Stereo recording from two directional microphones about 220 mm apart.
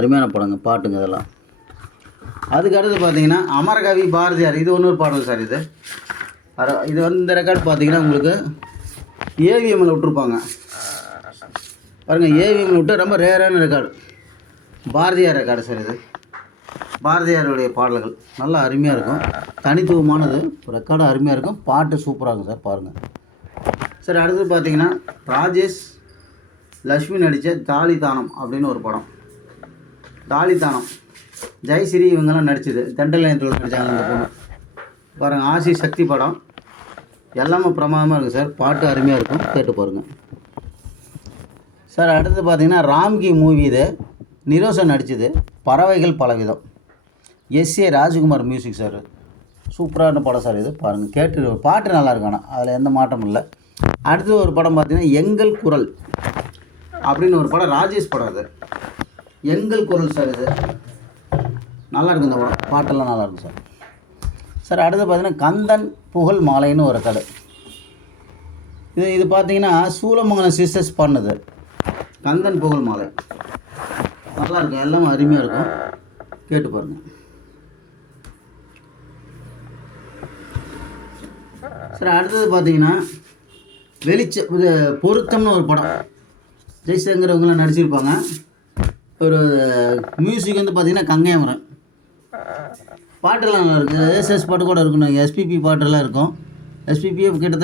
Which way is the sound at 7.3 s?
40° right (ahead or behind).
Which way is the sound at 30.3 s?
35° right (ahead or behind).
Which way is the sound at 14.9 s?
45° right (ahead or behind).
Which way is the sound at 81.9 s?
40° right (ahead or behind).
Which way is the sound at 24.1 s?
40° right (ahead or behind).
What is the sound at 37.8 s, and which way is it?
Speech, 35° right (ahead or behind).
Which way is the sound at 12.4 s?
45° right (ahead or behind).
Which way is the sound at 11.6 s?
40° right (ahead or behind).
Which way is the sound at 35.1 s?
40° right (ahead or behind).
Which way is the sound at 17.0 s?
30° right (ahead or behind).